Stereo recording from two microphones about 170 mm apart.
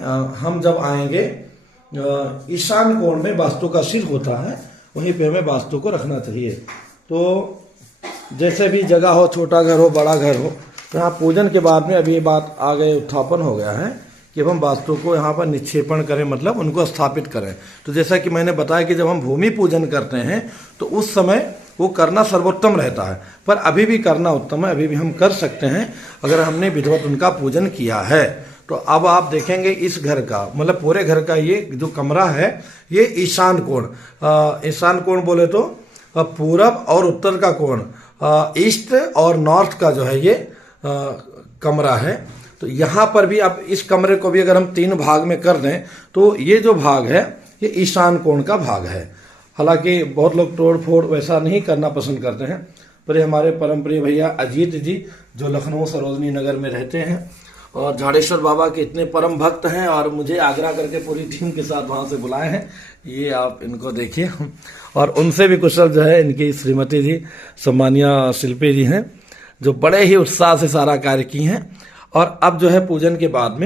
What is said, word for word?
हम जब आएंगे ईशान कोण में वास्तु का सिर होता है, वहीं पे हमें वास्तु को रखना चाहिए। तो जैसे भी जगह हो, छोटा घर हो बड़ा घर हो, तो यहाँ पूजन के बाद में अभी ये बात आ गए, उत्थापन हो गया है कि हम वास्तु को यहाँ पर निक्षेपण करें, मतलब उनको स्थापित करें। तो जैसा कि मैंने बताया कि जब हम भूमि पूजन करते हैं तो उस समय वो करना सर्वोत्तम रहता है, पर अभी भी करना उत्तम है, अभी भी हम कर सकते हैं अगर हमने विधिवत उनका पूजन किया है। तो अब आप देखेंगे इस घर का, मतलब पूरे घर का ये जो कमरा है ये ईशान कोण, ईशान कोण बोले तो पूरब और उत्तर का कोण, ईस्ट और नॉर्थ का जो है ये आ, कमरा है। तो यहाँ पर भी अब इस कमरे को भी अगर हम तीन भाग में कर दें तो ये जो भाग है ये ईशान कोण का भाग है। हालांकि बहुत लोग तोड़ फोड़ वैसा नहीं करना पसंद करते हैं, पर ये हमारे परम प्रिय भैया अजीत जी जो लखनऊ सरोजनी नगर में रहते हैं और झाड़ेश्वर बाबा के इतने परम भक्त हैं, और मुझे आग्रह करके पूरी टीम के साथ वहाँ से बुलाए हैं। ये आप इनको देखिए, और उनसे भी कुशल जो है इनकी श्रीमती जी सम्मानिया शिल्पी जी हैं, जो बड़े ही उत्साह से सारा कार्य की हैं। और अब जो है पूजन के बाद में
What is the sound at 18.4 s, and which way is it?
Speech, centre (ahead or behind).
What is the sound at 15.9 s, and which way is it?
A man's voice, centre (ahead or behind).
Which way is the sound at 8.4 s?
40° left (ahead or behind).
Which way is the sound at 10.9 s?
15° right (ahead or behind).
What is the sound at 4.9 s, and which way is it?
Speech, 45° left (ahead or behind).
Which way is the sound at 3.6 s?
40° left (ahead or behind).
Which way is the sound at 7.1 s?
40° left (ahead or behind).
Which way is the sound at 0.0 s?
25° left (ahead or behind).